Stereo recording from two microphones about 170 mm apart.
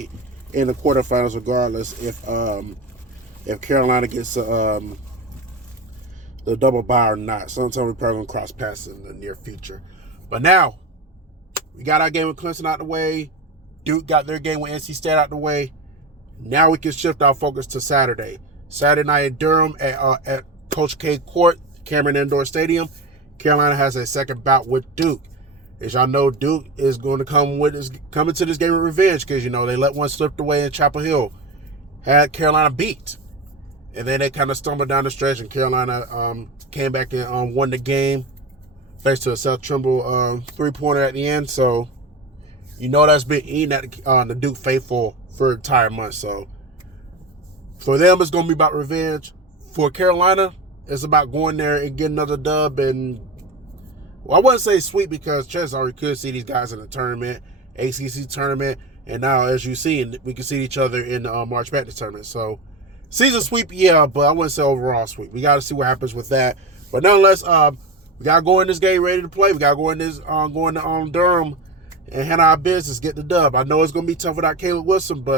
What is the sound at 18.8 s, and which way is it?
Speech, 40° right (ahead or behind).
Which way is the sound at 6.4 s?
45° right (ahead or behind).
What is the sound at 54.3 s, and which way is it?
Speech, 40° right (ahead or behind).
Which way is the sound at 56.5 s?
40° right (ahead or behind).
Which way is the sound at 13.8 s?
35° right (ahead or behind).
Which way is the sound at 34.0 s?
40° right (ahead or behind).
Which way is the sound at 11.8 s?
45° right (ahead or behind).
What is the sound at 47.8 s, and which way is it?
Speech, 45° right (ahead or behind).